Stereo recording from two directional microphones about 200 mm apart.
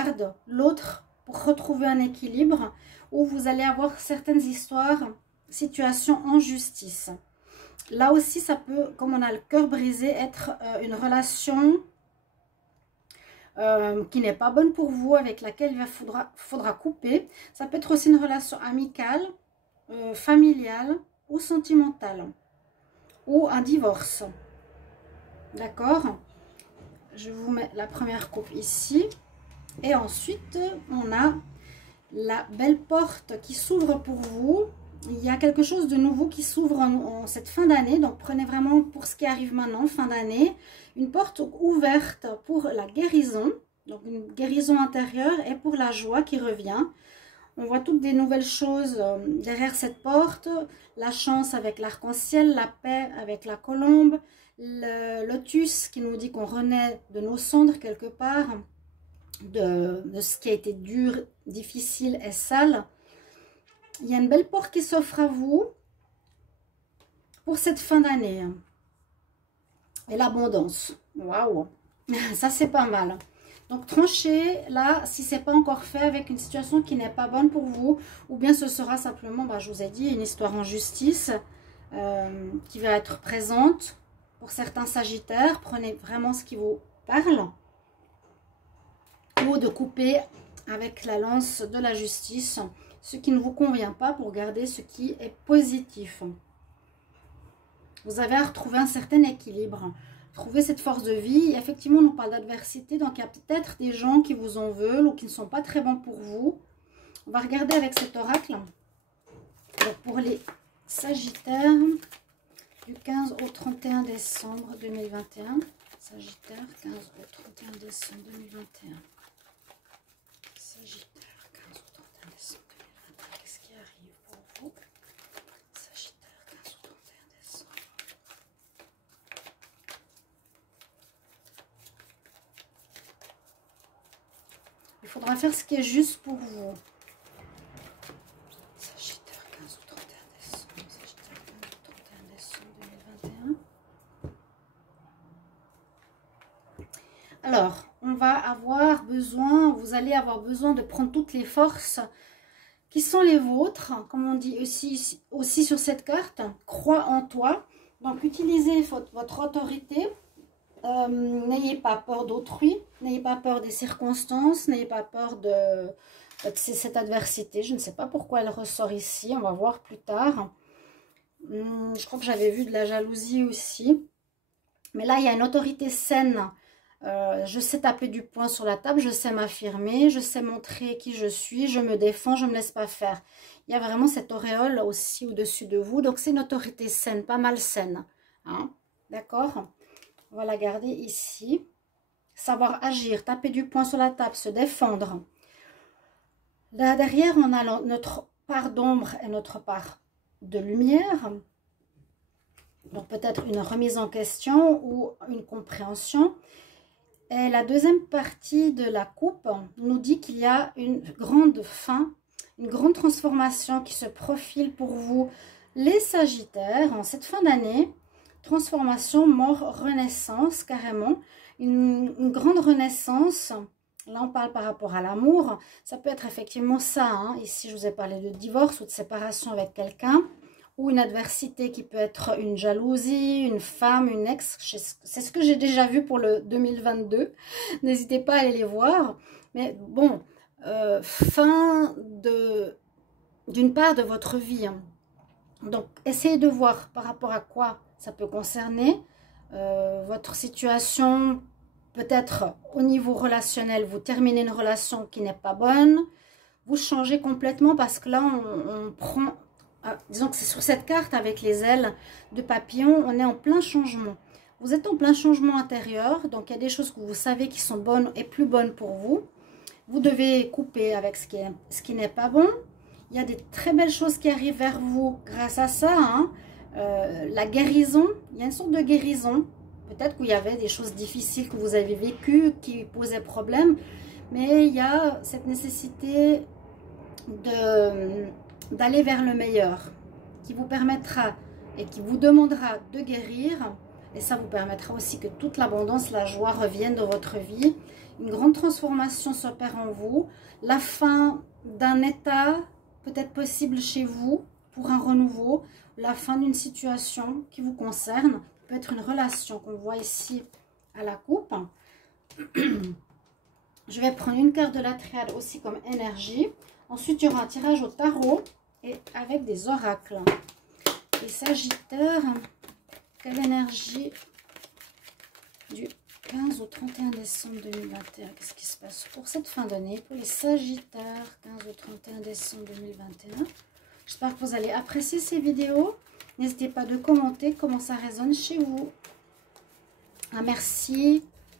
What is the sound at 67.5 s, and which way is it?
Speech, 45° right (ahead or behind).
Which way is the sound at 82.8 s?
45° right (ahead or behind).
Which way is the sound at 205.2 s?
40° right (ahead or behind).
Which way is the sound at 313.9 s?
50° right (ahead or behind).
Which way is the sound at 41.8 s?
45° right (ahead or behind).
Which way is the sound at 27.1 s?
50° right (ahead or behind).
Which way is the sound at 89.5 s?
50° right (ahead or behind).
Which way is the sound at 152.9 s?
45° right (ahead or behind).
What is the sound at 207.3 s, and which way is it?
A woman's voice, 45° right (ahead or behind).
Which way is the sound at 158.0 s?
30° right (ahead or behind).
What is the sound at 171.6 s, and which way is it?
Speech, 50° right (ahead or behind).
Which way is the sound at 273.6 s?
45° right (ahead or behind).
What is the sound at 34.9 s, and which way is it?
A woman's voice, 50° right (ahead or behind).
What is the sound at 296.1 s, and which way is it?
Speech, 45° right (ahead or behind).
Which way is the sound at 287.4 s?
45° right (ahead or behind).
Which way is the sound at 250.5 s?
45° right (ahead or behind).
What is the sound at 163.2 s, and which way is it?
Speech, 40° right (ahead or behind).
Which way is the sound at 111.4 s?
50° right (ahead or behind).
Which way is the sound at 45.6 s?
45° right (ahead or behind).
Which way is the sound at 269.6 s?
40° right (ahead or behind).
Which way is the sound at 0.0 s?
45° right (ahead or behind).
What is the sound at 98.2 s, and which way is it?
A woman's voice, 45° right (ahead or behind).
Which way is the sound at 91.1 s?
50° right (ahead or behind).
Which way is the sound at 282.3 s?
45° right (ahead or behind).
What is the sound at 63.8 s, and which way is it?
Speech, 45° right (ahead or behind).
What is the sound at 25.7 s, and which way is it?
A woman's voice, 50° right (ahead or behind).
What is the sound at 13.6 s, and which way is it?
Speech, 45° right (ahead or behind).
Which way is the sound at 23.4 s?
50° right (ahead or behind).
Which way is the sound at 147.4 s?
45° right (ahead or behind).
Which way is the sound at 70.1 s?
45° right (ahead or behind).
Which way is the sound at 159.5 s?
25° right (ahead or behind).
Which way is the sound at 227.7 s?
40° right (ahead or behind).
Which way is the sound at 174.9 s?
45° right (ahead or behind).